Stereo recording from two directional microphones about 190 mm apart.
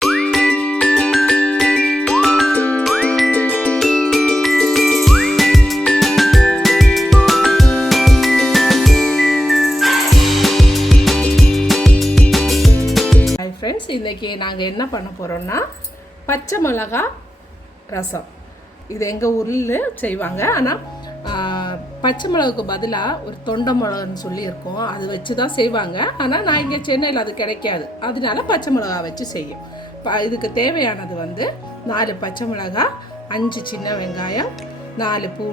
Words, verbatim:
Friends, இன்றைக்கி நாங்கள் என்ன பண்ண போகிறோம்னா பச்சை மிளகா ரசம். இது எங்கள் ஊரில் செய்வாங்க. ஆனால் பச்சை மிளகுக்கு பதிலாக ஒரு தொண்டை மிளகுன்னு சொல்லி இருக்கும், அது வச்சு தான் செய்வாங்க. ஆனால் நான் இங்கே சென்னையில் அது கிடைக்காது, அதனால பச்சை மிளகா வச்சு செய்யும். ப இதுக்கு தேவையானது வந்து நாலு பச்சை மிளகா, அஞ்சு சின்ன வெங்காயம், நாலு பூ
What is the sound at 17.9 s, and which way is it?
A woman's voice, 15° left (ahead or behind).